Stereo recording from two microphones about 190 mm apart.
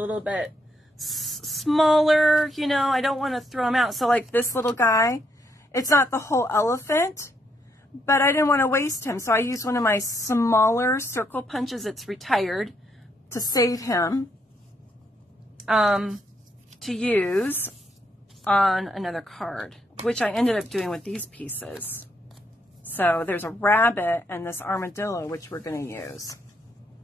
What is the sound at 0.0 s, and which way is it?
Speech, 5° right (ahead or behind).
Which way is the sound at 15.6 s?
Centre (ahead or behind).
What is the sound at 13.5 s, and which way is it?
A woman's voice, 20° left (ahead or behind).